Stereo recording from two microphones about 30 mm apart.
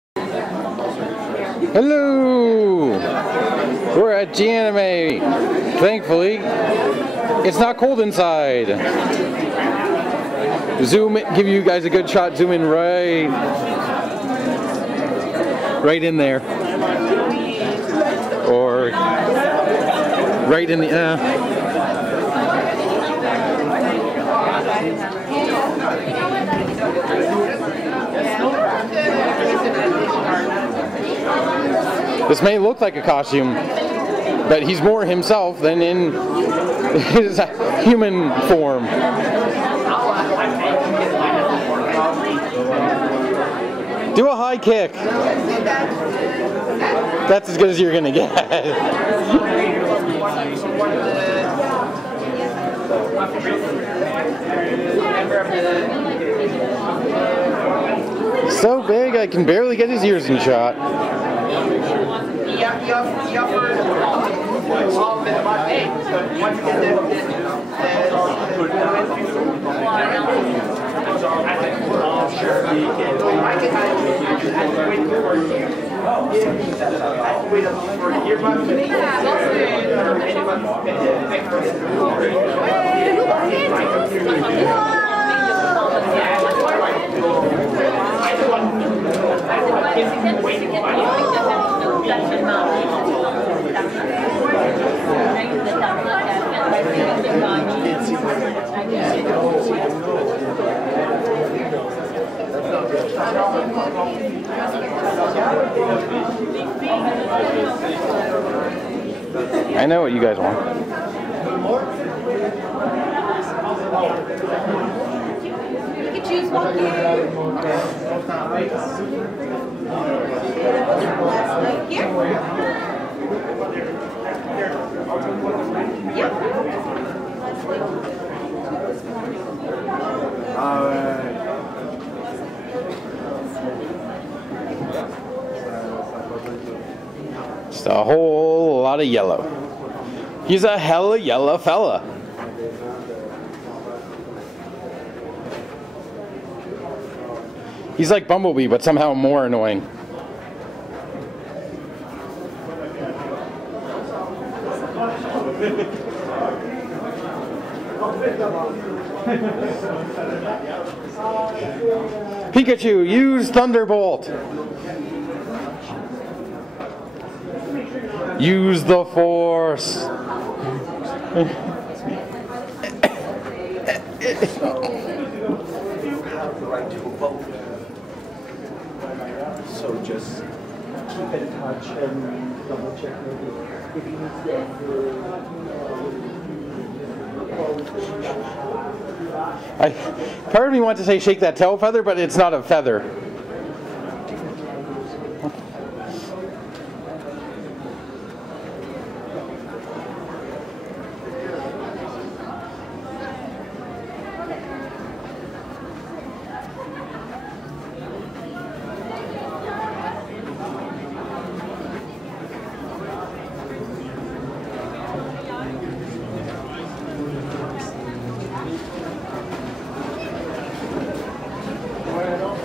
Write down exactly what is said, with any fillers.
Hello! We're at G-Anime. Thankfully, it's not cold inside. Zoom in, give you guys a good shot. Zoom in right, right in there, or right in the. Uh, This may look like a costume, but he's more himself than in his human form. Do a high kick. That's as good as you're gonna get. So big, I can barely get his ears in shot. I know what you guys want. Pikachu's walking. Here. Yep. Alright. Just a whole lot of yellow. He's a hella yellow fella. He's like Bumblebee, but somehow more annoying. Pikachu, use Thunderbolt. Use the Force. So just keep in touch and double check maybe if he needs to I part of me wants to say shake that tail feather, but it's not a feather.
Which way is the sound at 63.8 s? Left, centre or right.
Centre.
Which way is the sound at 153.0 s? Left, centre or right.
Centre.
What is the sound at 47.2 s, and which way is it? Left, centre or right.
Speech, centre.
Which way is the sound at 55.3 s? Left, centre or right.
Centre.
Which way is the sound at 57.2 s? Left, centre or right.
Centre.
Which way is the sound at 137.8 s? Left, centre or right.
Centre.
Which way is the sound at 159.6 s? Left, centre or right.
Centre.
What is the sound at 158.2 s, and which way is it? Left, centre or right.
A man's voice, centre.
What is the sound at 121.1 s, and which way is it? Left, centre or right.
Chatter, centre.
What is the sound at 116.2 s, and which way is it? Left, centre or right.
Chatter, centre.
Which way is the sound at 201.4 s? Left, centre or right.
Centre.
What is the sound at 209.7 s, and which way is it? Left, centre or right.
Chatter, centre.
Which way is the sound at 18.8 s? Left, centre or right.
Centre.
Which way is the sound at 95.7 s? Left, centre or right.
Right.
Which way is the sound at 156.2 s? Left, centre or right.
Centre.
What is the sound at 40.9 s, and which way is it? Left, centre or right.
Chatter, centre.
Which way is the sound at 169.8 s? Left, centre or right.
Centre.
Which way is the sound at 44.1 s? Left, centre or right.
Centre.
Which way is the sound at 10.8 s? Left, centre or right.
Centre.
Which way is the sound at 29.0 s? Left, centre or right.
Centre.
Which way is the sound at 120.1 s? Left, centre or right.
Centre.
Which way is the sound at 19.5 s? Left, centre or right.
Centre.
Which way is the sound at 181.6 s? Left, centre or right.
Centre.